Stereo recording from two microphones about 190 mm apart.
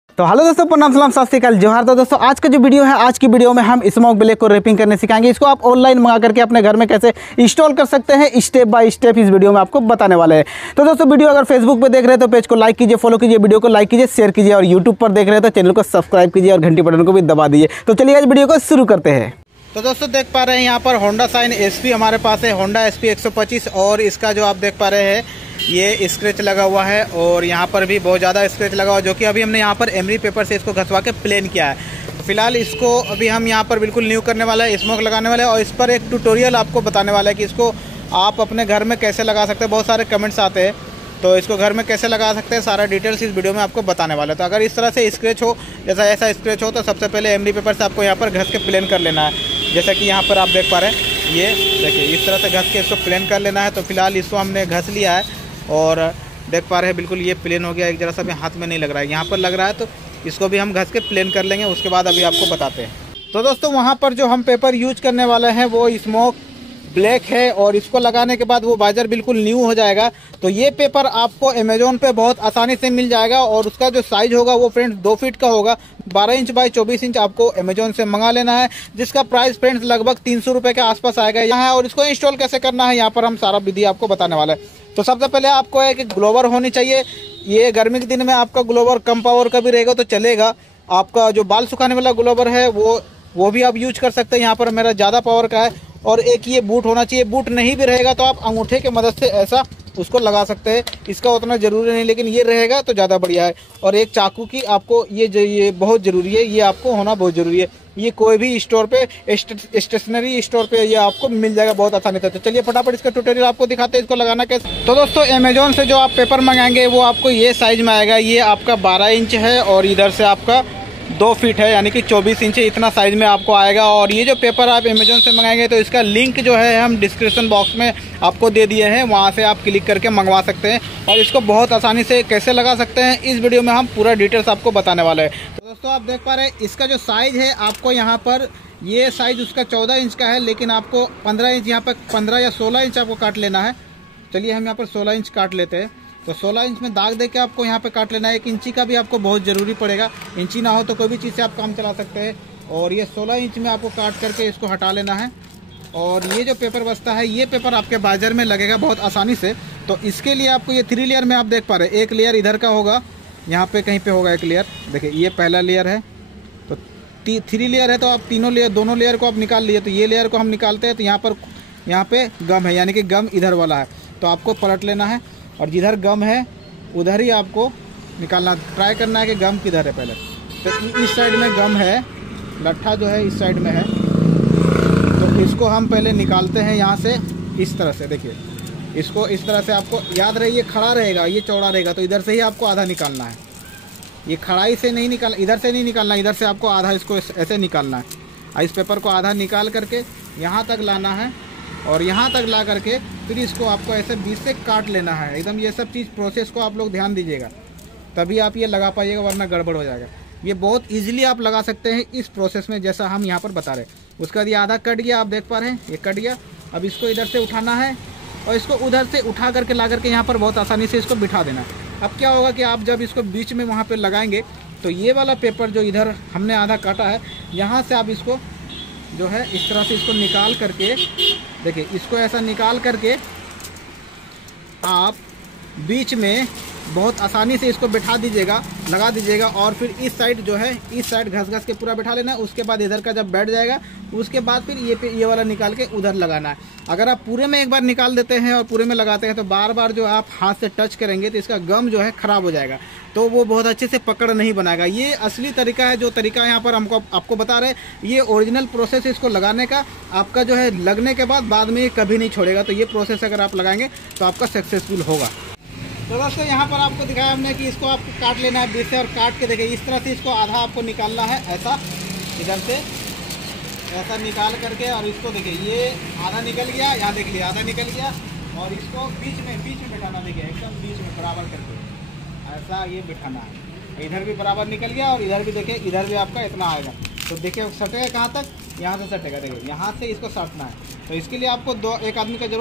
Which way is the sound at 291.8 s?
40° left (ahead or behind).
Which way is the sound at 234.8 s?
60° right (ahead or behind).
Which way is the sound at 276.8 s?
40° left (ahead or behind).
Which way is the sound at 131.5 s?
10° left (ahead or behind).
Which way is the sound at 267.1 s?
45° left (ahead or behind).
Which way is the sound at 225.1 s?
60° right (ahead or behind).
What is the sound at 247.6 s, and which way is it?
Speech, 45° right (ahead or behind).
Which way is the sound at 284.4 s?
35° left (ahead or behind).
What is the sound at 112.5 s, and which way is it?
Speech, 15° left (ahead or behind).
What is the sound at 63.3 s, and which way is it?
Speech, 15° left (ahead or behind).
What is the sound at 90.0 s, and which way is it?
Speech, 10° left (ahead or behind).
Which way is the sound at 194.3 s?
55° right (ahead or behind).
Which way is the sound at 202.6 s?
55° right (ahead or behind).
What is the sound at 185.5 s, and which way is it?
Speech, 45° right (ahead or behind).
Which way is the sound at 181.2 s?
50° right (ahead or behind).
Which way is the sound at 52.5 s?
5° left (ahead or behind).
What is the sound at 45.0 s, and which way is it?
Speech, 10° left (ahead or behind).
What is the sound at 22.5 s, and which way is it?
Speech, 5° left (ahead or behind).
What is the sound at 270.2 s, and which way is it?
Speech, 40° left (ahead or behind).